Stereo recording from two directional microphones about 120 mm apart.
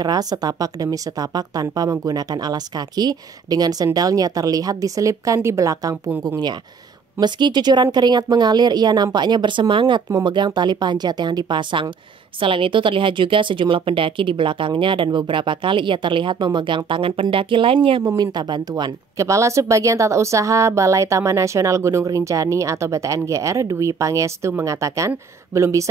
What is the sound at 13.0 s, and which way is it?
Speech, 45° right (ahead or behind).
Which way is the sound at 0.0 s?
35° right (ahead or behind).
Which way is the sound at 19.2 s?
25° right (ahead or behind).